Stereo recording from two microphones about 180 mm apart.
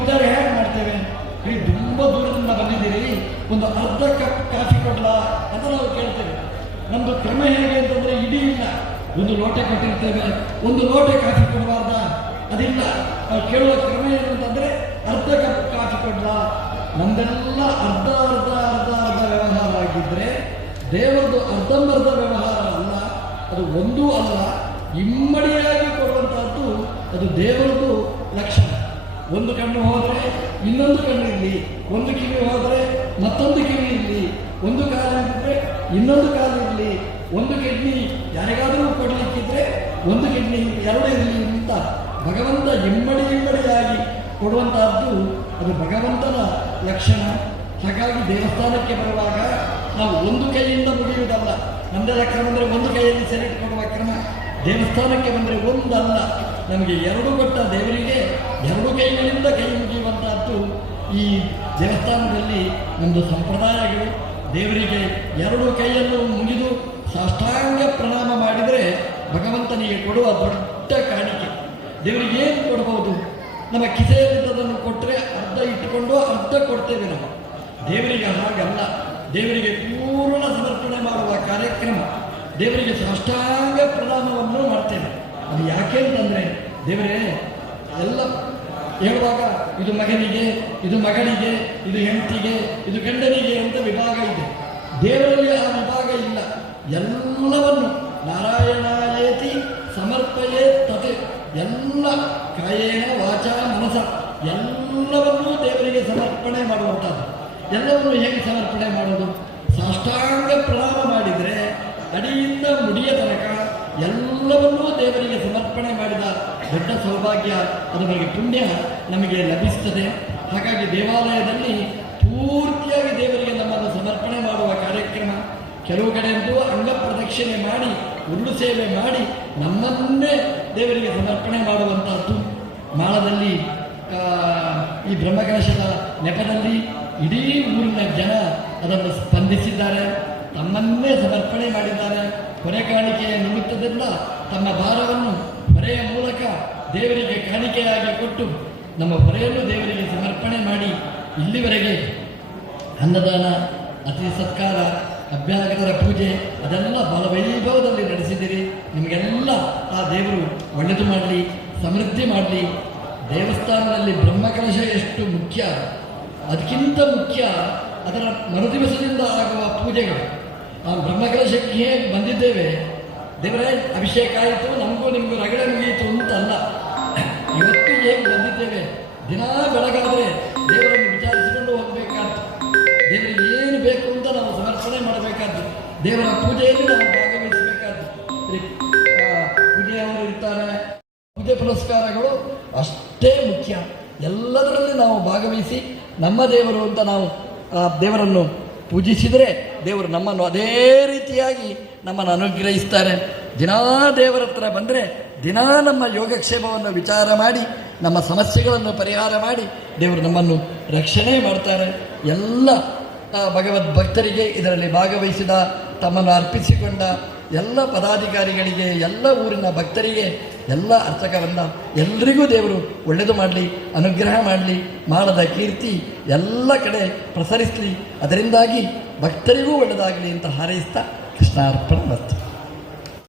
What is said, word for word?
ಹೇಗೆ ಮಾಡ್ತೇವೆ? ಈ ತುಂಬ ದೂರದಿಂದ ಬಂದಿದ್ದೀರಿ, ಒಂದು ಅರ್ಧ ಕಪ್ ಕಾಫಿ ಕೊಡಲಾ ಅಂತ ನಾವು ಕೇಳ್ತೇವೆ. ನಮ್ಮದು ಕ್ರಮ ಹೇಗೆ ಅಂತಂದರೆ ಇಡೀ ಇಲ್ಲ, ಒಂದು ಲೋಟೆ ಕೊಟ್ಟಿರ್ತೇವೆ, ಒಂದು ಲೋಟೆ ಕಾಫಿ ಕೊಡಬಾರ್ದ, ಅದಿಲ್ಲ. ನಾವು ಕೇಳುವ ಕ್ರಮ ಏನು ಅಂತಂದರೆ ಅರ್ಧ ಕಪ್ ಕಾಫಿ ಕೊಡಲಾ. ನಮ್ದೆಲ್ಲ ಅರ್ಧ ಅರ್ಧ ಅರ್ಧ ಅರ್ಧ ವ್ಯವಹಾರ ಆಗಿದ್ದರೆ ದೇವರದು ಅರ್ಧಂಬರ್ಧ ವ್ಯವಹಾರ ಅಲ್ಲ, ಅದು ಒಂದೂ ಅಲ್ಲ, ಇಮ್ಮಡಿಯಾಗಿ ಕೊಡುವಂತಹದ್ದು ಅದು ದೇವರದು ಲಕ್ಷಣ. ಒಂದು ಕಣ್ಣು ಹೋದರೆ ಇನ್ನೊಂದು ಕಣ್ಣು ಇರಲಿ, ಒಂದು ಕಿವಿ ಹೋದರೆ ಮತ್ತೊಂದು ಕಿವಿ ಇರಲಿ, ಒಂದು ಕಾಲು ಇದ್ದರೆ ಇನ್ನೊಂದು ಕಾಲು ಇರಲಿ, ಒಂದು ಕಿಡ್ನಿ ಯಾರಿಗಾದರೂ ಕೊಡಲಿಕ್ಕಿದ್ರೆ ಒಂದು ಕಿಡ್ನಿ ಎರಡು ಇರಲಿ ಅಂತ ಭಗವಂತ ಇಮ್ಮಡಿ ಇಮ್ಮಡಿಯಾಗಿ ಕೊಡುವಂತಹದ್ದು ಅದು ಭಗವಂತನ ಲಕ್ಷಣ. ಹಾಗಾಗಿ ದೇವಸ್ಥಾನಕ್ಕೆ ಬರುವಾಗ ನಾವು ಒಂದು ಕೈಯಿಂದ ಮುಗಿಯುವುದಲ್ಲ. ನಮ್ಮದೆಲ್ಲ ಕ್ರಮ ಅಂದರೆ ಒಂದು ಕೈಯಲ್ಲಿ ಸೆಲೆಕ್ಟ್ ಕೊಡುವ ಕ್ರಮ. ದೇವಸ್ಥಾನಕ್ಕೆ ಬಂದರೆ ಒಂದಲ್ಲ, ನಮಗೆ ಎರಡು ಕೊಟ್ಟ ದೇವರಿಗೆ ಎರಡು ಕೈಗಳಿಂದ ಕೈ ಮುಗಿಯುವಂತಹದ್ದು ಈ ದೇವಸ್ಥಾನದಲ್ಲಿ ಒಂದು ಸಂಪ್ರದಾಯಗಳು. ದೇವರಿಗೆ ಎರಡು ಕೈಯನ್ನು ಮುಗಿದು ಸಾಷ್ಟಾಂಗ ಪ್ರಣಾಮ ಮಾಡಿದರೆ ಭಗವಂತನಿಗೆ ಕೊಡುವ ದೊಡ್ಡ ಕಾಣಿಕೆ. ದೇವರಿಗೆ ಏನು ಕೊಡಬಹುದು? ನಮ್ಮ ಕಿಸೆಯಲ್ಲಿದ್ದದನ್ನು ಕೊಟ್ಟರೆ ಅರ್ಧ ಇಟ್ಟುಕೊಂಡು ಅರ್ಧ ಕೊಡ್ತೇವೆ ನಾವು. ದೇವರಿಗೆ ಹಾಗಲ್ಲ, ದೇವರಿಗೆ ಪೂರ್ಣ ಸಮರ್ಪಣೆ ಮಾಡುವ ಕಾರ್ಯಕ್ರಮ. ದೇವರಿಗೆ ಸಾಷ್ಟಾಂಗ ಪ್ರಣಾಮವನ್ನು ಮಾಡ್ತೇವೆ. ಅದು ಯಾಕೆ ಅಂತಂದರೆ ದೇವರೇ ಎಲ್ಲ ಹೇಳುವಾಗ ಇದು ಮಗನಿಗೆ, ಇದು ಮಗಳಿಗೆ, ಇದು ಹೆಂಡತಿಗೆ, ಇದು ಗಂಡನಿಗೆ ಅಂತ ವಿಭಾಗ ಇದೆ. ದೇವರಲ್ಲಿ ಆ ವಿಭಾಗ ಇಲ್ಲ. ಎಲ್ಲವನ್ನು ನಾರಾಯಣಾಯೇತಿ ಸಮರ್ಪಯೇ ತತೆ, ಎಲ್ಲ ಕಾಯೇನ ವಾಚ ಮನಸ ಎಲ್ಲವನ್ನೂ ದೇವರಿಗೆ ಸಮರ್ಪಣೆ ಮಾಡುವಂಥದ್ದು. ಎಲ್ಲವನ್ನು ಹೇಗೆ ಸಮರ್ಪಣೆ ಮಾಡೋದು? ಸಾಷ್ಟಾಂಗ ಪ್ರಣಾಮ ಮಾಡಿದರೆ ಅಡಿಯಿಂದ ಮುಡಿಯ ತನಕ ಎಲ್ಲವನ್ನೂ ದೇವರಿಗೆ ಸಮರ್ಪಣೆ ಮಾಡಿದ ದೊಡ್ಡ ಸೌಭಾಗ್ಯ, ಅದರ ಬಗ್ಗೆ ಪುಣ್ಯ ನಮಗೆ ಲಭಿಸುತ್ತದೆ. ಹಾಗಾಗಿ ದೇವಾಲಯದಲ್ಲಿ ಪೂರ್ತಿಯಾಗಿ ದೇವರಿಗೆ ನಮ್ಮನ್ನು ಸಮರ್ಪಣೆ ಮಾಡುವ ಕಾರ್ಯಕ್ರಮ. ಕೆಲವು ಕಡೆಯಂತೂ ಅಂಗ ಪ್ರದಕ್ಷಿಣೆ ಮಾಡಿ ಉರುಳು ಸೇವೆ ಮಾಡಿ ನಮ್ಮನ್ನೇ ದೇವರಿಗೆ ಸಮರ್ಪಣೆ ಮಾಡುವಂಥದ್ದು. ಮಾಳದಲ್ಲಿ ಈ ಬ್ರಹ್ಮಕಲಶದ ನೆಪದಲ್ಲಿ ಇಡೀ ಊರಿನ ಜನ ಅದನ್ನು ಸ್ಪಂದಿಸಿದ್ದಾರೆ, ತಮ್ಮನ್ನೇ ಸಮರ್ಪಣೆ ಮಾಡಿದ್ದಾರೆ. ಹೊರೆ ಕಾಣಿಕೆಯ ನಿಮಿತ್ತದಿಂದ ತಮ್ಮ ಭಾರವನ್ನು ಹೊರೆಯ ಮೂಲಕ ದೇವರಿಗೆ ಕಾಣಿಕೆಯಾಗಿ ಕೊಟ್ಟು ನಮ್ಮ ಹೊರೆಯನ್ನು ದೇವರಿಗೆ ಸಮರ್ಪಣೆ ಮಾಡಿ ಇಲ್ಲಿವರೆಗೆ ಅನ್ನದಾನ, ಅತಿಥಿ ಸತ್ಕಾರ, ಅಭ್ಯಾಗತರ ಪೂಜೆ ಅದೆಲ್ಲ ಬಹಳ ವೈಭವದಲ್ಲಿ ನಡೆಸಿದ್ದೀರಿ. ನಿಮಗೆಲ್ಲ ಆ ದೇವರು ಒಳ್ಳೆಯದು ಮಾಡಲಿ, ಸಮೃದ್ಧಿ ಮಾಡಲಿ. ದೇವಸ್ಥಾನದಲ್ಲಿ ಬ್ರಹ್ಮಕಲಶ ಎಷ್ಟು ಮುಖ್ಯ, ಅದಕ್ಕಿಂತ ಮುಖ್ಯ ಅದರ ಮರುದಿವಸದಿಂದ ಆಗುವ ಪೂಜೆಗಳು. ನಾವು ಬ್ರಹ್ಮಕಲಶಕ್ಕೆ ಹೇಗೆ ಬಂದಿದ್ದೇವೆ, ದೇವರೇ ಅಭಿಷೇಕ ಆಯಿತು ನಮಗೂ ನಿಮಗೂ ರಗಳೆ ಮುಗಿಯಿತು ಅಂತಲ್ಲ. ಇವತ್ತು ಹೇಗೆ ಬಂದಿದ್ದೇವೆ, ದಿನ ಬೆಳಗಾದರೆ ದೇವರನ್ನು ವಿಚಾರಿಸಿಕೊಂಡು ಹೋಗಬೇಕಾದ್ದು, ದೇವರಿಗೆ ಏನು ಬೇಕು ಅಂತ ನಾವು ಸಮರ್ಪಣೆ ಮಾಡಬೇಕಾದ್ದು, ದೇವರ ಪೂಜೆಯಲ್ಲಿ ನಾವು ಭಾಗವಹಿಸಬೇಕಾದ್ದು. ಪೂಜೆಯವರು ಇರ್ತಾರೆ, ಪೂಜೆ ಪುರಸ್ಕಾರಗಳು ಅಷ್ಟೇ ಮುಖ್ಯ. ಎಲ್ಲದರಲ್ಲಿ ನಾವು ಭಾಗವಹಿಸಿ ನಮ್ಮ ದೇವರು ಅಂತ ನಾವು ದೇವರನ್ನು ಪೂಜಿಸಿದರೆ ದೇವರು ನಮ್ಮನ್ನು ಅದೇ ರೀತಿಯಾಗಿ ನಮ್ಮನ್ನು ಅನುಗ್ರಹಿಸ್ತಾರೆ. ದಿನಾ ದೇವರ ಹತ್ರ ಬಂದರೆ ದಿನಾ ನಮ್ಮ ಯೋಗಕ್ಷೇಮವನ್ನು ವಿಚಾರ ಮಾಡಿ ನಮ್ಮ ಸಮಸ್ಯೆಗಳನ್ನು ಪರಿಹಾರ ಮಾಡಿ ದೇವರು ನಮ್ಮನ್ನು ರಕ್ಷಣೆ ಮಾಡ್ತಾರೆ. ಎಲ್ಲ ಭಗವದ್ ಭಕ್ತರಿಗೆ, ಇದರಲ್ಲಿ ಭಾಗವಹಿಸಿದ ತಮ್ಮನ್ನು ಅರ್ಪಿಸಿಕೊಂಡ ಎಲ್ಲ ಪದಾಧಿಕಾರಿಗಳಿಗೆ, ಎಲ್ಲ ಊರಿನ ಭಕ್ತರಿಗೆ, ಎಲ್ಲ ಅರ್ಚಕವನ್ನ ಎಲ್ಲರಿಗೂ ದೇವರು ಒಳ್ಳೆಯದು ಮಾಡಲಿ, ಅನುಗ್ರಹ ಮಾಡಲಿ, ಮಾಡದ ಕೀರ್ತಿ ಎಲ್ಲ ಕಡೆ ಪ್ರಸರಿಸಲಿ, ಅದರಿಂದಾಗಿ ಭಕ್ತರಿಗೂ ಒಳ್ಳೆಯದಾಗಲಿ ಅಂತ ಹಾರೈಸ್ತಾ ಕೃಷ್ಣಾರ್ಪಣ ಮಸ್ತು.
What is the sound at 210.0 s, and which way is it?
A man's voice, 35° left (ahead or behind).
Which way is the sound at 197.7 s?
10° left (ahead or behind).